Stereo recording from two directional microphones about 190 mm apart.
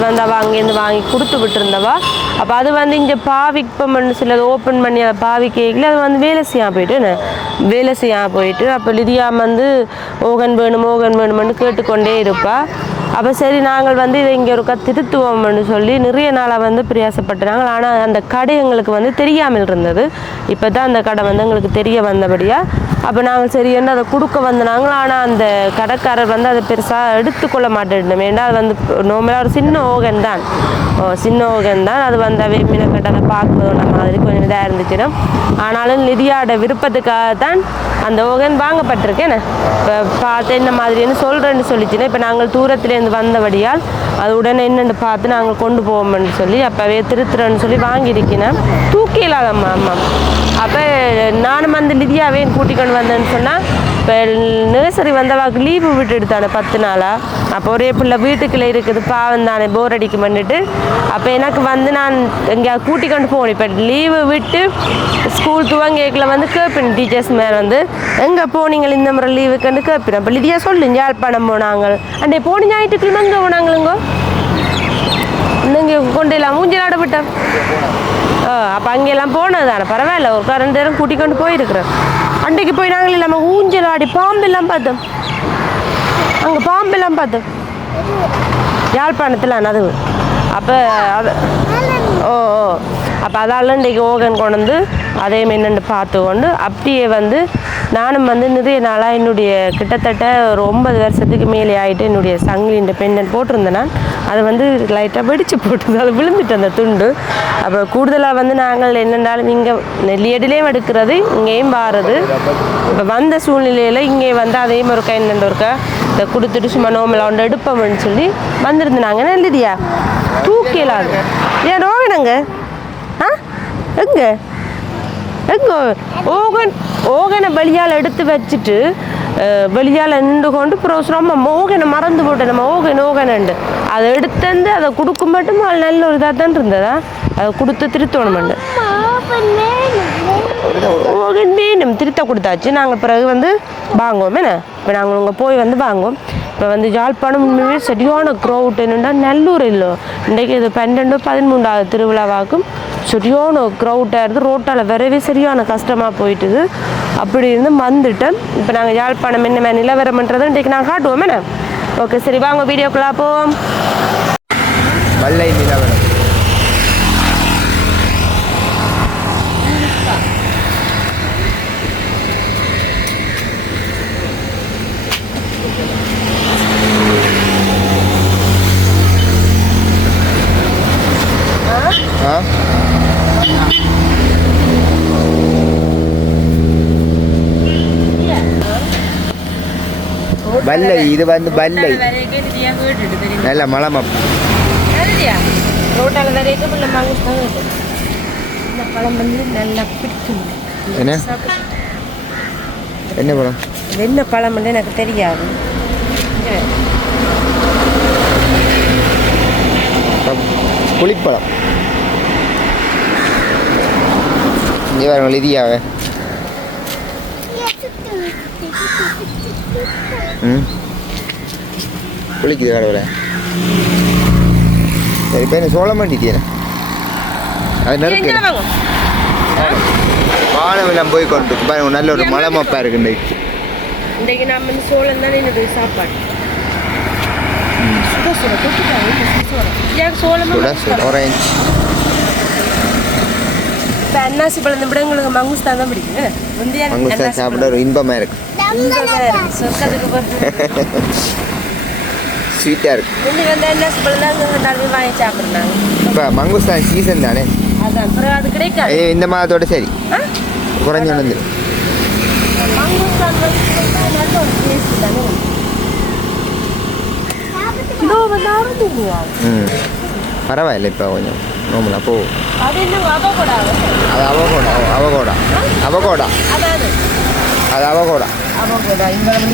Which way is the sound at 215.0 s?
5° left (ahead or behind).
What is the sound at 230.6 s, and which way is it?
Speech, centre (ahead or behind).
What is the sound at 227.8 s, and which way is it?
Speech, 5° left (ahead or behind).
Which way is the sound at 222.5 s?
25° left (ahead or behind).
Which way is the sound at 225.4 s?
15° left (ahead or behind).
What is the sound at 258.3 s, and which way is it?
Speech, 5° left (ahead or behind).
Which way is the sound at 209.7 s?
35° right (ahead or behind).